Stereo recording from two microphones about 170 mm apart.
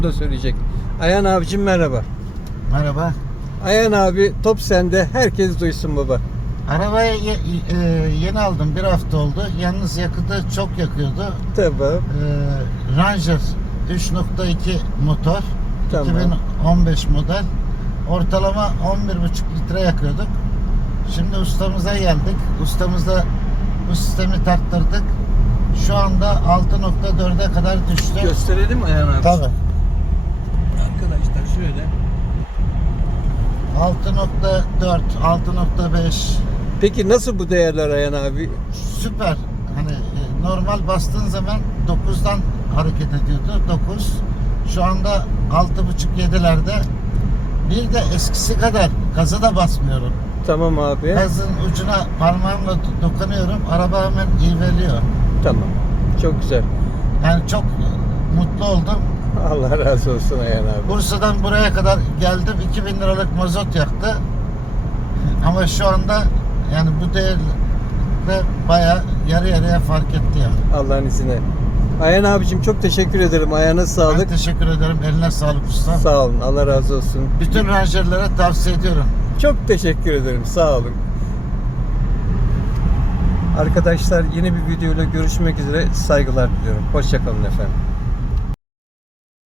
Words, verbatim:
da söyleyecek. Ayhan abicim merhaba. Merhaba. Ayhan abi top sende. Herkes duysun baba. Arabayı ye, e, yeni aldım. Bir hafta oldu. Yalnız yakıtı çok yakıyordu. Tamam. E, Ranger üç nokta iki motor. Tamam. iki bin on beş model. Ortalama on bir buçuk litre yakıyorduk. Şimdi ustamıza geldik. Ustamızla bu sistemi taktırdık. Şu anda altı nokta dörde kadar düştü. Gösterelim mi Ayhan abi? Tabii. Arkadaşlar şöyle. altı nokta dört, altı nokta beş. Peki nasıl bu değerler Ayhan abi? Süper. Hani normal bastığın zaman dokuzdan hareket ediyordu. dokuz. Şu anda altı buçuk yedilerde. Bir de eskisi kadar gaza da basmıyorum. Tamam abi. Gazın ucuna parmağımla dokunuyorum. Araba hemen ivmeliyor. Tamam. Çok güzel. Yani çok mutlu oldum. Allah razı olsun Ayhan abi. Bursa'dan buraya kadar geldim. iki bin liralık mazot yaktı. Ama şu anda yani bu değerle bayağı yarı yarıya fark etti yani. Allah'ın izniyle. Ayhan abicim çok teşekkür ederim. Ayağına sağlık. Ben teşekkür ederim. Eline sağlık usta. Sağ olun. Allah razı olsun. Bütün Ranger'lere tavsiye ediyorum. Çok teşekkür ederim. Sağ olun. Arkadaşlar yeni bir videoyla görüşmek üzere. Saygılar diliyorum. Hoşça kalın efendim.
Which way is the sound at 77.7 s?
Centre (ahead or behind).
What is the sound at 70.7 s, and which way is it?
Speech, 15° left (ahead or behind).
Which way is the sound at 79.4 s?
10° left (ahead or behind).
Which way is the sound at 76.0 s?
10° left (ahead or behind).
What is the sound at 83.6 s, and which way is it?
Speech, 15° left (ahead or behind).